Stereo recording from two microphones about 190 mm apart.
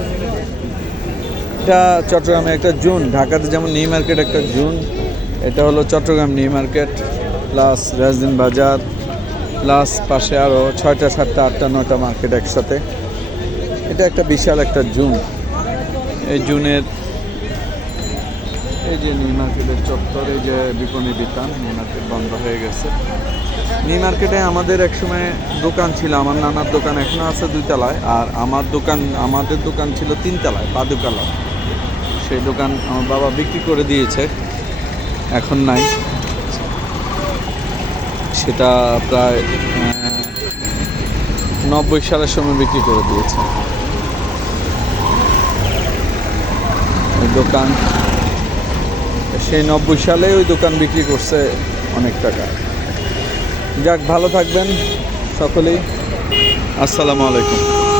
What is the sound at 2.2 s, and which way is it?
Speech, 20° right (ahead or behind).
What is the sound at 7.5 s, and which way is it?
Speech, 20° right (ahead or behind).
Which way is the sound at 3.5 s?
Centre (ahead or behind).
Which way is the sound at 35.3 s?
10° right (ahead or behind).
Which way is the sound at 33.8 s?
5° left (ahead or behind).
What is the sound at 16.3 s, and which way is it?
Speech, 10° right (ahead or behind).